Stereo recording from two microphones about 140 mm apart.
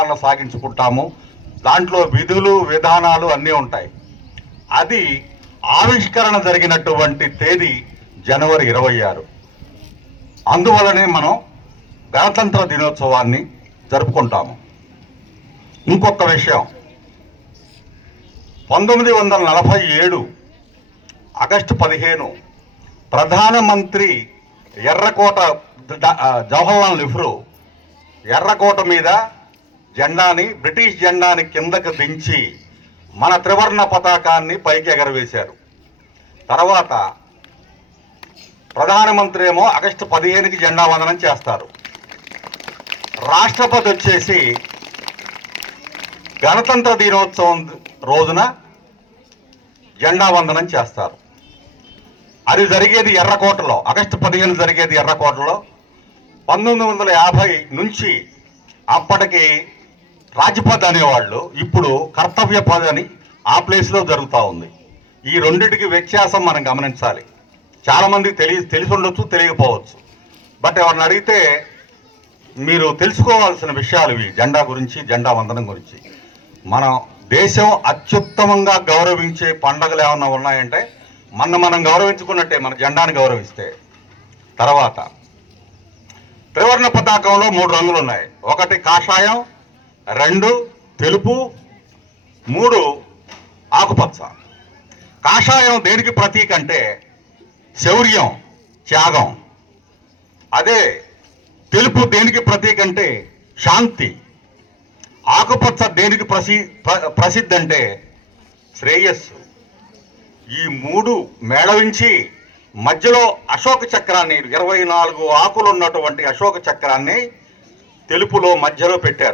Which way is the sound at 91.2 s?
25° left (ahead or behind).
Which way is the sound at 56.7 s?
25° left (ahead or behind).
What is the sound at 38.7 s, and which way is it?
A man's voice, 25° left (ahead or behind).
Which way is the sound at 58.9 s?
25° left (ahead or behind).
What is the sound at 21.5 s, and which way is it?
A man's voice, 25° left (ahead or behind).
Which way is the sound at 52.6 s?
25° left (ahead or behind).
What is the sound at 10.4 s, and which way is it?
A man's voice, 25° left (ahead or behind).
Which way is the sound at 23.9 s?
25° left (ahead or behind).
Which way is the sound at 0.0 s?
25° left (ahead or behind).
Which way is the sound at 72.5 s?
25° left (ahead or behind).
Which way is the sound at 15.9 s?
25° left (ahead or behind).